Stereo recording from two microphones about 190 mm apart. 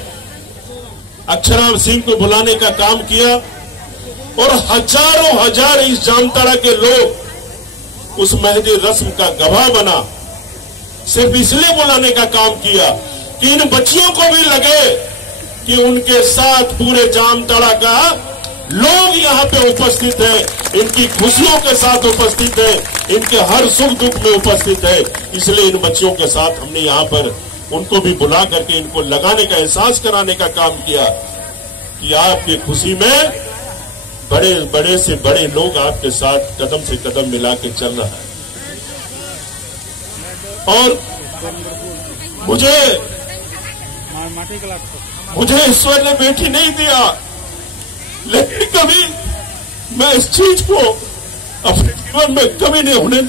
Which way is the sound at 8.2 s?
20° left (ahead or behind).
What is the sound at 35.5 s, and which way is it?
A man's voice, 25° left (ahead or behind).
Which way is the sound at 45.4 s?
25° left (ahead or behind).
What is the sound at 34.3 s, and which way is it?
Speech, 20° left (ahead or behind).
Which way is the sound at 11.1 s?
20° left (ahead or behind).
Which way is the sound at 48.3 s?
25° left (ahead or behind).